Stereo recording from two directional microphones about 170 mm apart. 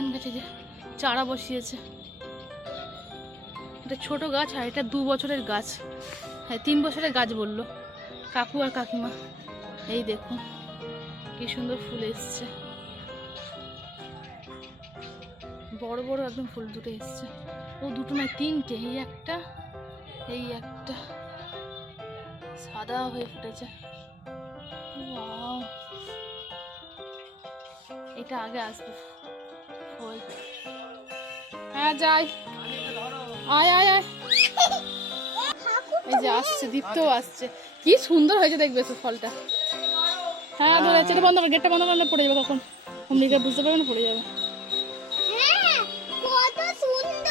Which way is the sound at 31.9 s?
25° right (ahead or behind).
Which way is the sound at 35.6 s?
35° right (ahead or behind).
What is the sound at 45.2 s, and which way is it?
Music, 40° left (ahead or behind).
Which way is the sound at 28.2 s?
Centre (ahead or behind).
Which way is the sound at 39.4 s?
10° left (ahead or behind).